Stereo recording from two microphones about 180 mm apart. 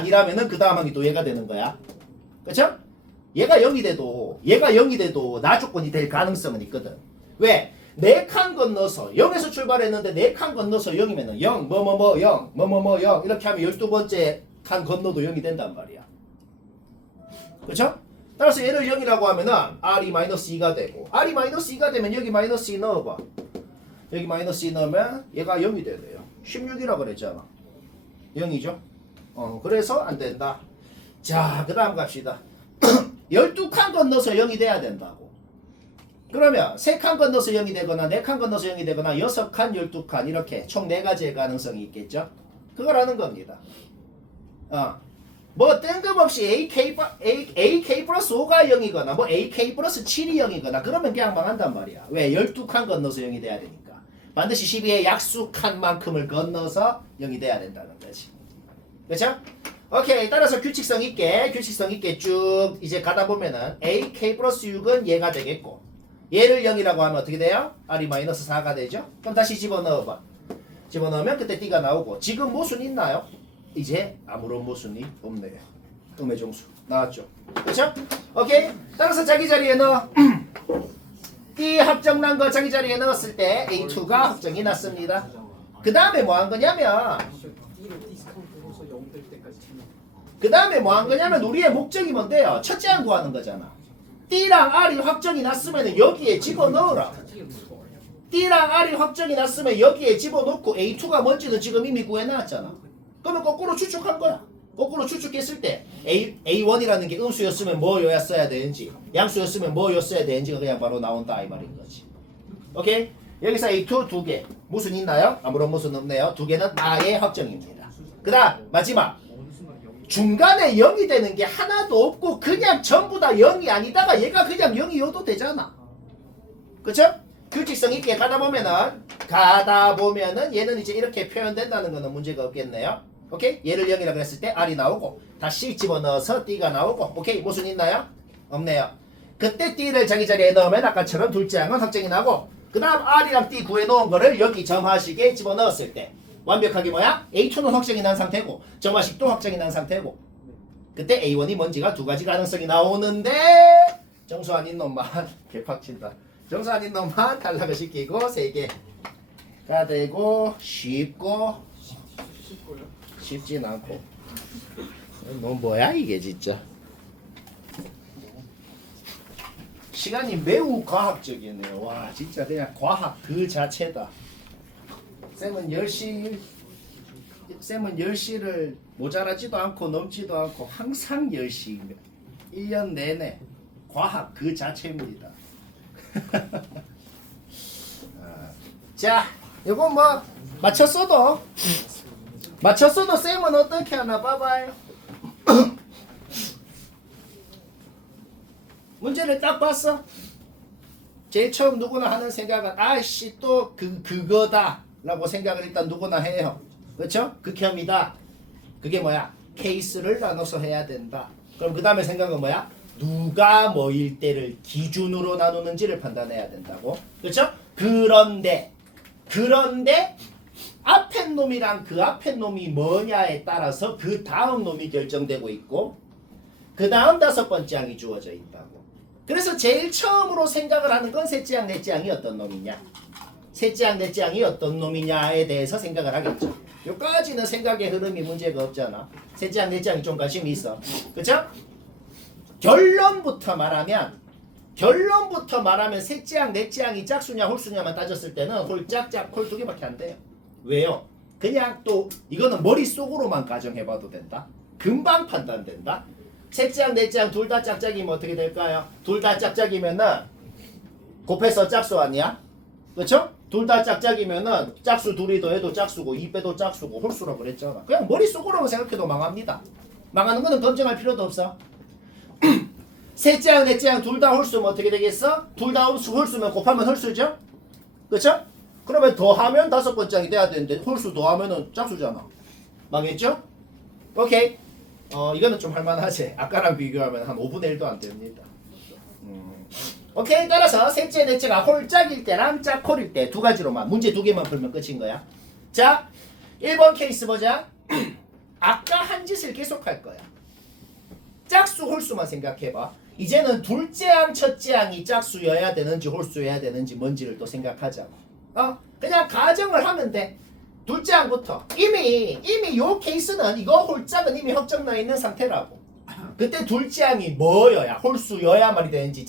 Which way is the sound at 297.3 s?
35° right (ahead or behind).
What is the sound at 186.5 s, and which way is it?
A woman's voice, 50° left (ahead or behind).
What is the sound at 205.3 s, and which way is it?
Speech, 45° right (ahead or behind).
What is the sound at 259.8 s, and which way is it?
Speech, 15° right (ahead or behind).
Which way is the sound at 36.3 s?
45° left (ahead or behind).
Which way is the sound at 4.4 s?
35° left (ahead or behind).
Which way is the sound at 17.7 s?
40° left (ahead or behind).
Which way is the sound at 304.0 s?
35° right (ahead or behind).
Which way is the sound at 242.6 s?
40° right (ahead or behind).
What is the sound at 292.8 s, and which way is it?
Speech, 10° right (ahead or behind).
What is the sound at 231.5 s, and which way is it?
Speech, 45° right (ahead or behind).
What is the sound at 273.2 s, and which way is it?
Speech, 35° right (ahead or behind).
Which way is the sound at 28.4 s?
25° left (ahead or behind).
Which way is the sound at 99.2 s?
30° right (ahead or behind).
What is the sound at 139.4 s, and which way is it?
A woman's voice, 45° left (ahead or behind).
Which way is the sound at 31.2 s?
35° left (ahead or behind).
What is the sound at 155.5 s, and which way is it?
Speech, 15° right (ahead or behind).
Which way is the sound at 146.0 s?
35° right (ahead or behind).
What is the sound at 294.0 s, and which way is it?
Speech, 35° right (ahead or behind).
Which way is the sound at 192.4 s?
45° left (ahead or behind).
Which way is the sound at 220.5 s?
35° right (ahead or behind).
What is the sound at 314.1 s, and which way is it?
Speech, 30° right (ahead or behind).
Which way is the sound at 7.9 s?
30° left (ahead or behind).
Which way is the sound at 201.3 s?
40° right (ahead or behind).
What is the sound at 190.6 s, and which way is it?
A woman's voice, 40° left (ahead or behind).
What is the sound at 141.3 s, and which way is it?
A man's voice, 15° left (ahead or behind).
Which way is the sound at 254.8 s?
40° right (ahead or behind).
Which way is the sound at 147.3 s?
30° right (ahead or behind).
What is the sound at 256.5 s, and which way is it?
Speech, 35° right (ahead or behind).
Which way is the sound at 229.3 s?
35° right (ahead or behind).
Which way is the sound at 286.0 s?
40° right (ahead or behind).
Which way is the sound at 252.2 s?
40° right (ahead or behind).